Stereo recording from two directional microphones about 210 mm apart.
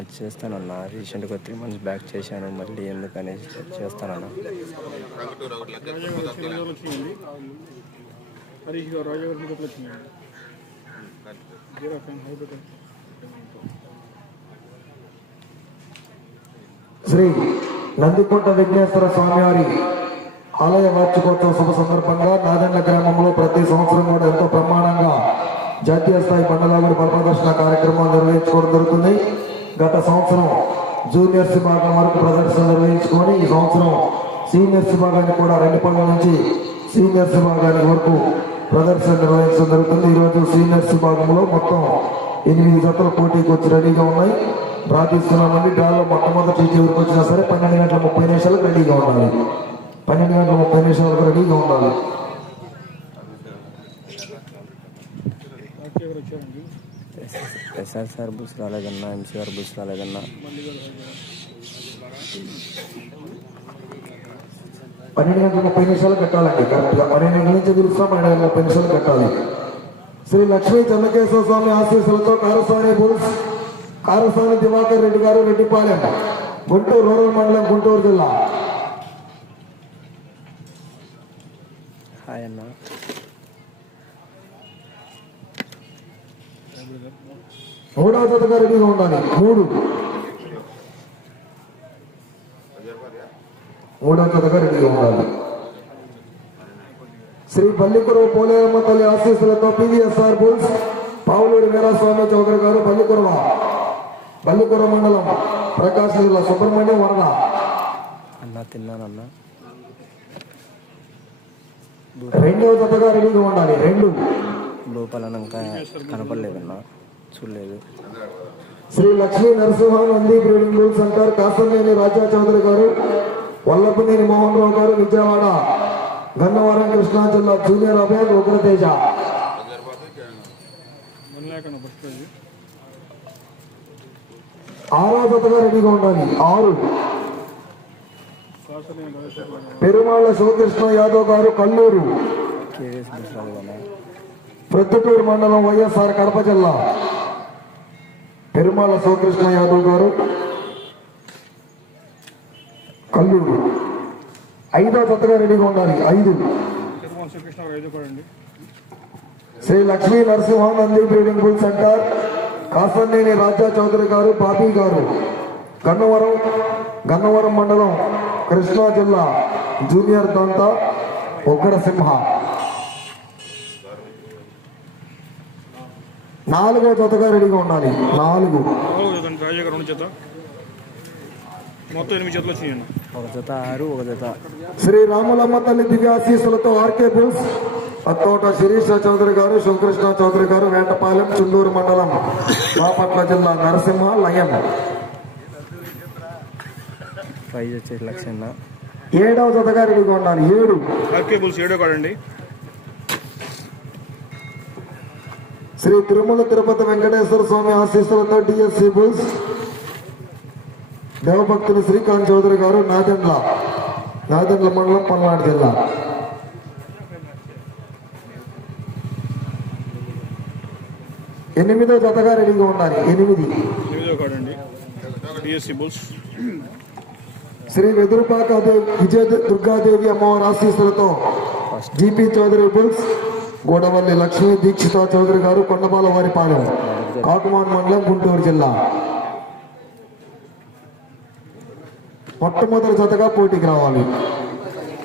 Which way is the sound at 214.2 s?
40° left (ahead or behind).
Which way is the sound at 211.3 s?
40° left (ahead or behind).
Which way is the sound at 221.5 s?
45° left (ahead or behind).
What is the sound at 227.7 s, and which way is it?
A man's voice, 45° left (ahead or behind).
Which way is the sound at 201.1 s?
60° left (ahead or behind).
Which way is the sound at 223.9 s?
55° left (ahead or behind).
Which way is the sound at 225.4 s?
55° left (ahead or behind).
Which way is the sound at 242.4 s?
40° left (ahead or behind).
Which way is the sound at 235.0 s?
40° left (ahead or behind).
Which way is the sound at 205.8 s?
40° left (ahead or behind).